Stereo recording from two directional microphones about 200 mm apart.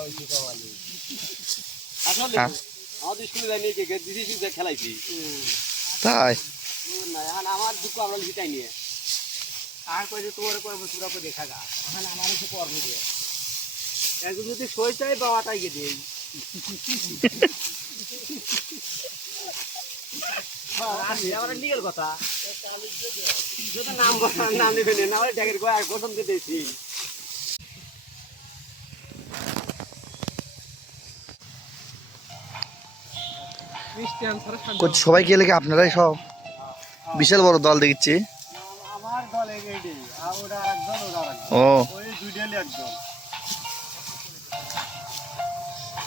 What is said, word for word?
আমাদের স্কুলে যাই নিয়ে দিদি খেলাইছি তাই আমার দুঃখ আমরা লিখিতাই নিয়ে আর কয়েছে তোর করবো তোরা করে দেখা গা ওখানে আমার এসে করবো দিয়ে একদিন যদি সই চাই বাবাটাই গে দিই আমার লিগেল কথা নাম নাম নেবেন না ড্যাগের গোসম দিয়ে দিয়েছি সবাই কে লেগে আপনারাই সব বিশাল বড় দল দেখছি ও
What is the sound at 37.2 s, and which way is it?
Speech, 20° left (ahead or behind).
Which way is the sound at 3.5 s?
25° left (ahead or behind).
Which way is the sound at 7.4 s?
25° left (ahead or behind).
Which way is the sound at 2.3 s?
Centre (ahead or behind).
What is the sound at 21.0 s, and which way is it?
Speech, 25° left (ahead or behind).